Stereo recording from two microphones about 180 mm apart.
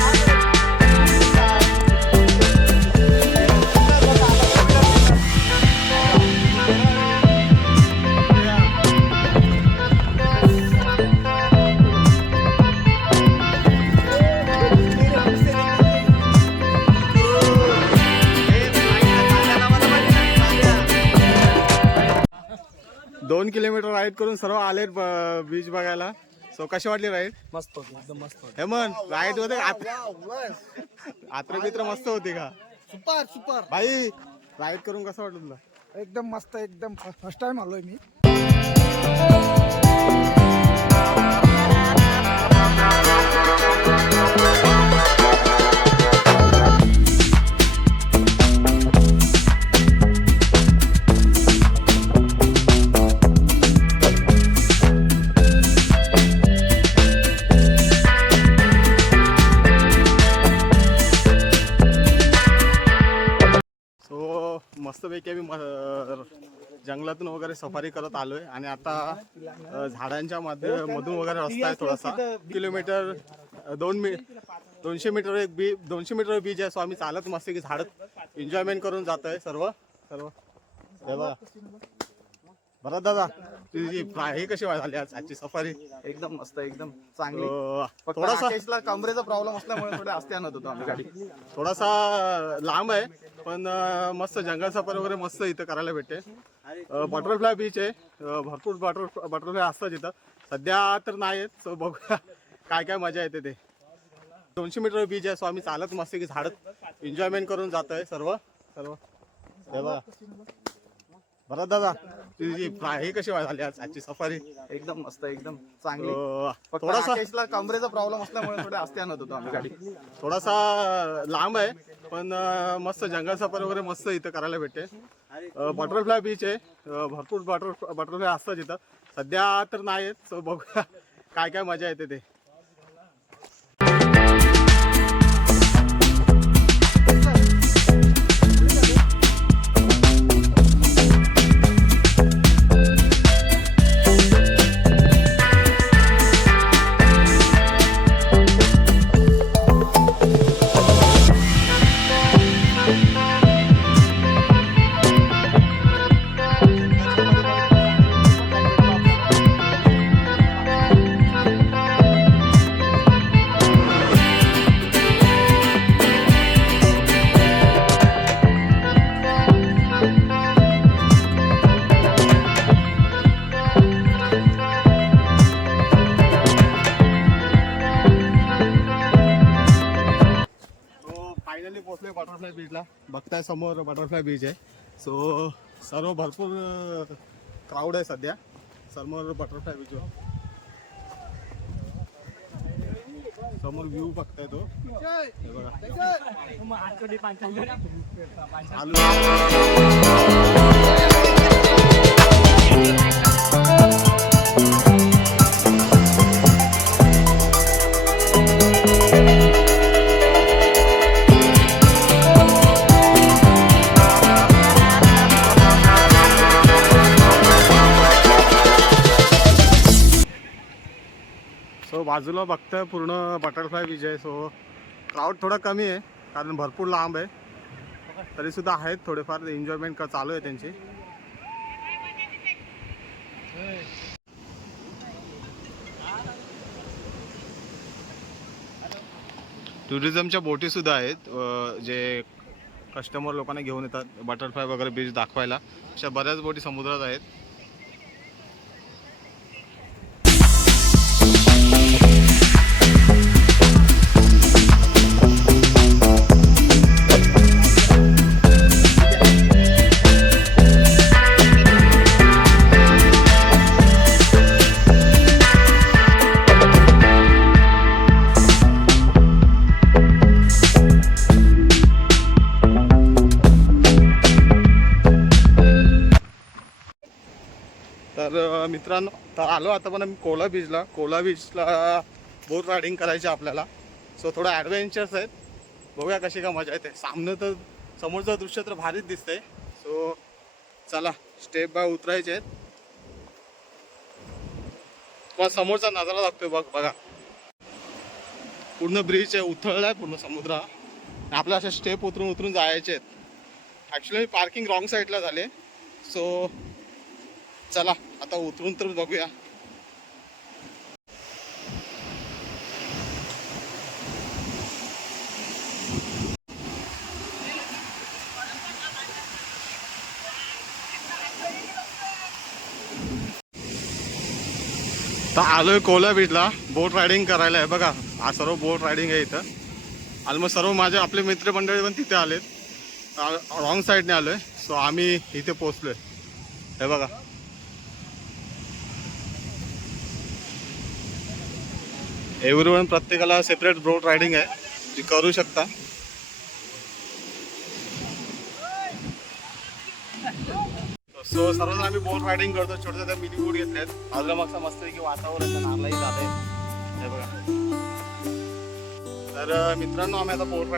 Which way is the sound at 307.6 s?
20° left (ahead or behind).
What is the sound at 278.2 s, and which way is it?
Speech, centre (ahead or behind).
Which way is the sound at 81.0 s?
25° right (ahead or behind).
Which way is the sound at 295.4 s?
5° left (ahead or behind).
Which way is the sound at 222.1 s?
15° left (ahead or behind).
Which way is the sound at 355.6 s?
25° right (ahead or behind).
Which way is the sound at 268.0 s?
Centre (ahead or behind).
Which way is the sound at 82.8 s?
20° right (ahead or behind).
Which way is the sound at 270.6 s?
Centre (ahead or behind).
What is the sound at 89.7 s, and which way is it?
A man's voice, 10° left (ahead or behind).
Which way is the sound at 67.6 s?
Centre (ahead or behind).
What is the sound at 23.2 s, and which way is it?
A man's voice, 10° left (ahead or behind).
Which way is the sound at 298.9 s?
Centre (ahead or behind).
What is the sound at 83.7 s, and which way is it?
Speech, 5° right (ahead or behind).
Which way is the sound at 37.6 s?
30° right (ahead or behind).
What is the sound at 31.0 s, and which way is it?
Speech, 5° left (ahead or behind).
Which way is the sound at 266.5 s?
Centre (ahead or behind).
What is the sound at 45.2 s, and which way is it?
Music, centre (ahead or behind).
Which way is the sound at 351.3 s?
5° left (ahead or behind).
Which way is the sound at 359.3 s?
Centre (ahead or behind).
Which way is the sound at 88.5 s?
15° left (ahead or behind).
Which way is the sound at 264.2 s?
Centre (ahead or behind).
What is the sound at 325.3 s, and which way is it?
Speech, 5° left (ahead or behind).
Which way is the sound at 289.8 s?
10° left (ahead or behind).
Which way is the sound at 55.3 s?
Centre (ahead or behind).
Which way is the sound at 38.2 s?
Centre (ahead or behind).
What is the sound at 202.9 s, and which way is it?
Music, centre (ahead or behind).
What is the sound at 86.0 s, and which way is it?
A man's voice, 15° left (ahead or behind).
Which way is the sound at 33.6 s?
15° left (ahead or behind).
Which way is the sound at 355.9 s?
Centre (ahead or behind).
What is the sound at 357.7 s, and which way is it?
Music, centre (ahead or behind).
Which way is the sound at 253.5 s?
Centre (ahead or behind).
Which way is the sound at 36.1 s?
5° right (ahead or behind).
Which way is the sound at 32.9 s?
35° left (ahead or behind).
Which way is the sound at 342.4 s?
5° left (ahead or behind).